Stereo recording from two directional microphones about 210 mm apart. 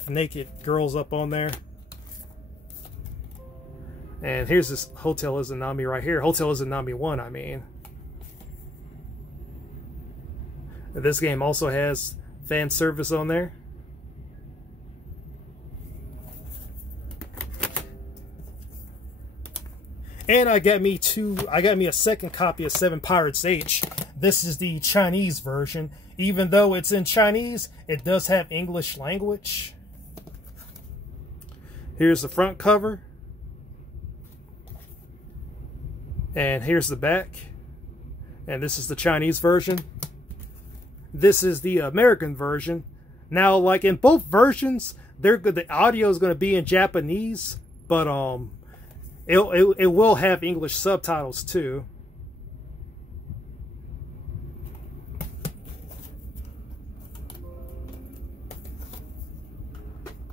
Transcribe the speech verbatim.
naked girls up on there. And here's this Hotel Izanami right here. Hotel Izanami one, I mean. This game also has fan service on there. And I got me two, I got me a second copy of Seven Pirates H. This is the Chinese version. Even though it's in Chinese, it does have English language. Here's the front cover. And here's the back. And this is the Chinese version. This is the American version. Now, like in both versions, they're good. The audio is going to be in Japanese, but um, it, it it will have English subtitles too.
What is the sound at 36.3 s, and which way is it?
Speech, 10° left (ahead or behind).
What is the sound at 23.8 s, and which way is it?
Speech, 15° left (ahead or behind).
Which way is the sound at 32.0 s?
5° left (ahead or behind).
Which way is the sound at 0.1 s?
30° left (ahead or behind).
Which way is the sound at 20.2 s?
35° left (ahead or behind).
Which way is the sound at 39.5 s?
20° left (ahead or behind).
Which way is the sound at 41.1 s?
10° left (ahead or behind).